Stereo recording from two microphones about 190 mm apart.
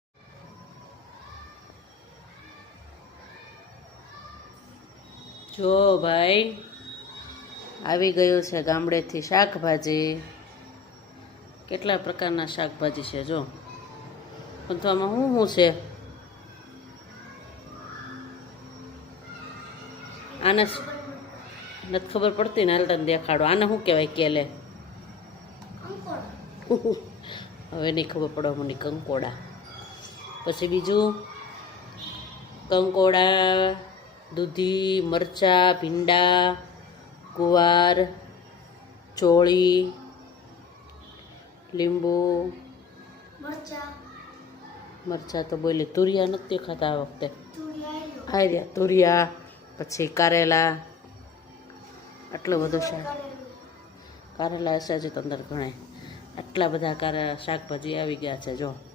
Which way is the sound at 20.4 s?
30° left (ahead or behind).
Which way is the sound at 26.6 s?
25° left (ahead or behind).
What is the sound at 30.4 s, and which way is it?
A woman's voice, 25° left (ahead or behind).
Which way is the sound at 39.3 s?
20° left (ahead or behind).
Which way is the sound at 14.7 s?
25° left (ahead or behind).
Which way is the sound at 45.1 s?
20° left (ahead or behind).